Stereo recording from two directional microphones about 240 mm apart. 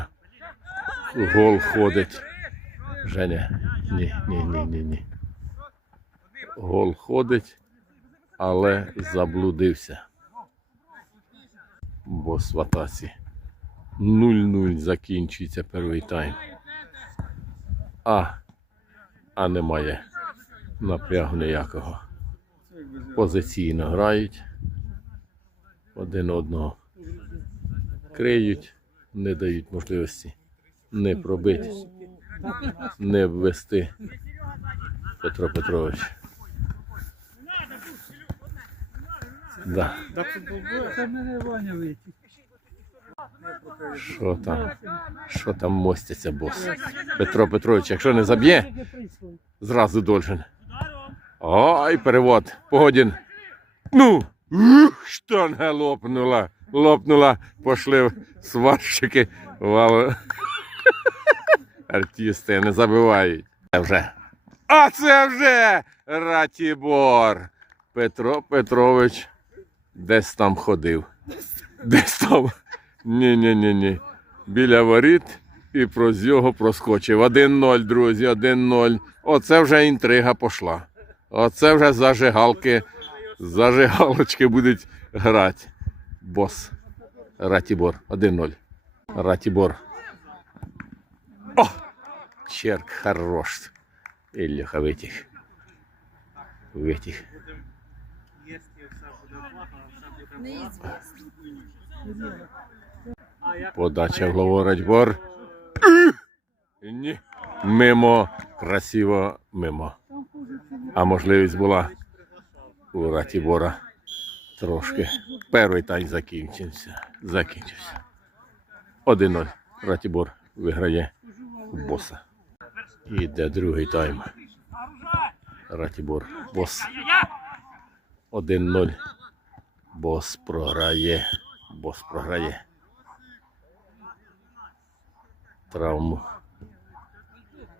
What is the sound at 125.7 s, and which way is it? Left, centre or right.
Speech, centre.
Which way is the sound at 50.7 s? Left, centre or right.
Centre.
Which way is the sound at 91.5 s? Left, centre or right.
Centre.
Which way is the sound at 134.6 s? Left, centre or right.
Right.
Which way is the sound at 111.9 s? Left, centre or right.
Right.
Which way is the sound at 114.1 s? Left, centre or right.
Right.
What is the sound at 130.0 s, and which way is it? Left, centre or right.
Speech, centre.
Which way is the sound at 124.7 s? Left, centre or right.
Centre.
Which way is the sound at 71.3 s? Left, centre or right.
Right.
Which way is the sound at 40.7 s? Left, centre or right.
Right.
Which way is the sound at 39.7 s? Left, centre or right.
Centre.